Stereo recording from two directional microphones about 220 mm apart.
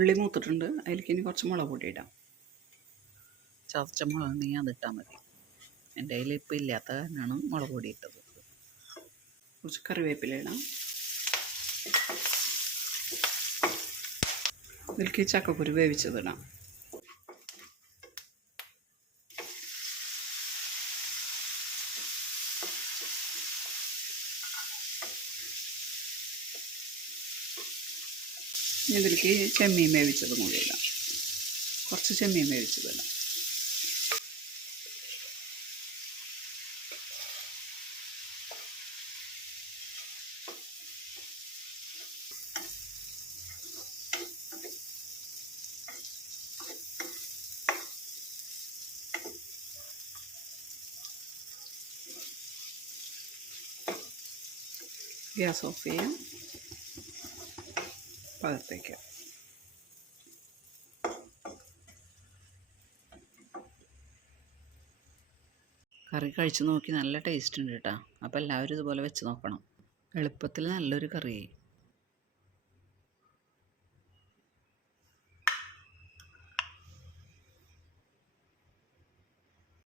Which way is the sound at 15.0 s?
40° right (ahead or behind).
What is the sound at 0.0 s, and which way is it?
Speech, 40° right (ahead or behind).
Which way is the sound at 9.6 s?
45° right (ahead or behind).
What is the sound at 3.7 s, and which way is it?
Speech, 35° right (ahead or behind).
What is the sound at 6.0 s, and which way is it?
Speech, 35° right (ahead or behind).